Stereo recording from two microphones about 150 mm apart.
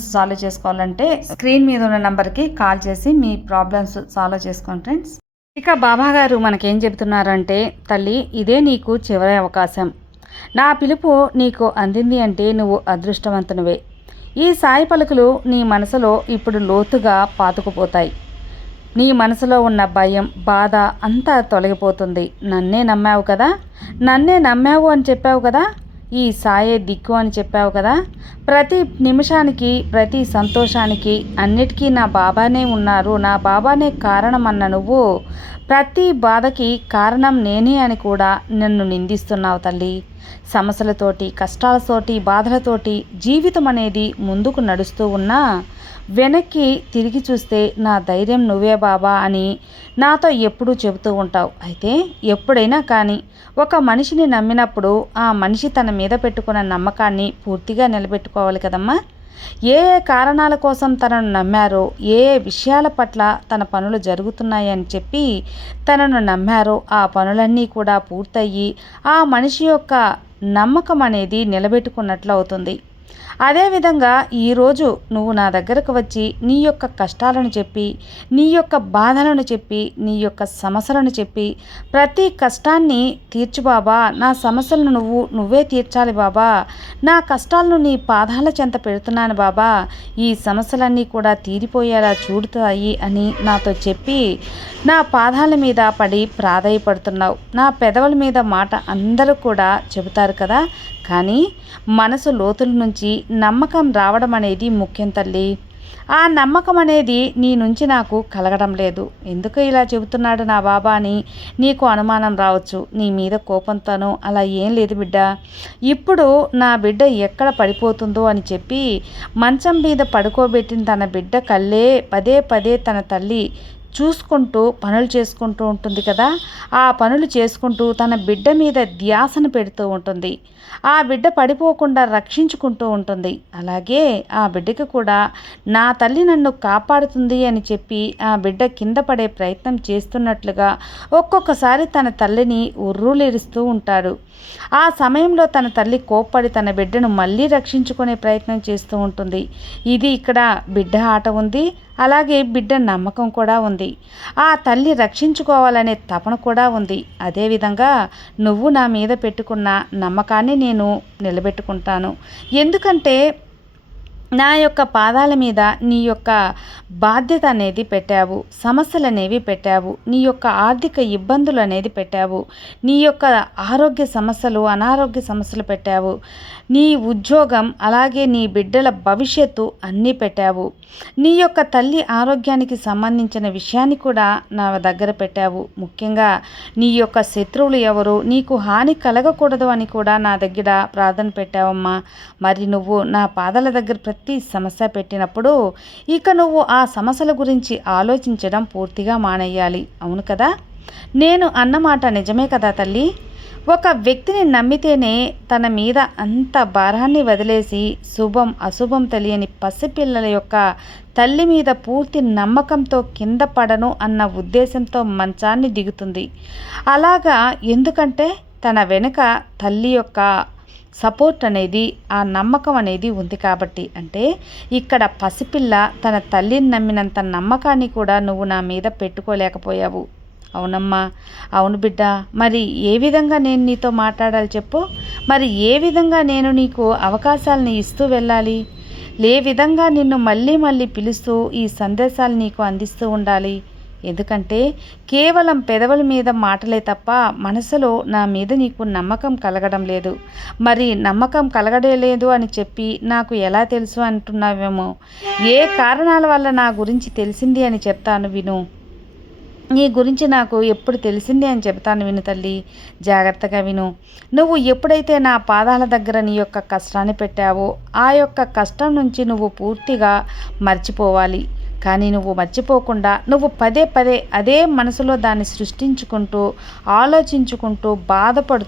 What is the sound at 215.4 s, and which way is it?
A woman's voice, 35° right (ahead or behind).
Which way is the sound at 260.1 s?
35° right (ahead or behind).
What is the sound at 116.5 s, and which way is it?
A woman's voice, 30° right (ahead or behind).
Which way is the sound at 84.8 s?
15° right (ahead or behind).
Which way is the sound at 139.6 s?
35° right (ahead or behind).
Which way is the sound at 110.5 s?
35° right (ahead or behind).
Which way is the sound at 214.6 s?
10° right (ahead or behind).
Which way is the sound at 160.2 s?
35° right (ahead or behind).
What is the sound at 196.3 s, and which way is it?
A woman's voice, 25° right (ahead or behind).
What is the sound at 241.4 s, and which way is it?
A woman's voice, 35° right (ahead or behind).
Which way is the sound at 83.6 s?
30° right (ahead or behind).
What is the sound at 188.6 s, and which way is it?
A woman's voice, 30° right (ahead or behind).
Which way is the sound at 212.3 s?
30° right (ahead or behind).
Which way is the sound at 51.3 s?
25° right (ahead or behind).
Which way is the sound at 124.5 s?
30° right (ahead or behind).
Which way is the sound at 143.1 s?
35° right (ahead or behind).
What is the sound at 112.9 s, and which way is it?
A woman's voice, 35° right (ahead or behind).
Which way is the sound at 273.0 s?
30° right (ahead or behind).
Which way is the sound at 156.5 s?
30° right (ahead or behind).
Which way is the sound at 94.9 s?
25° right (ahead or behind).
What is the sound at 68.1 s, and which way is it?
A woman's voice, 5° left (ahead or behind).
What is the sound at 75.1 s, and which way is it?
A woman's voice, 20° right (ahead or behind).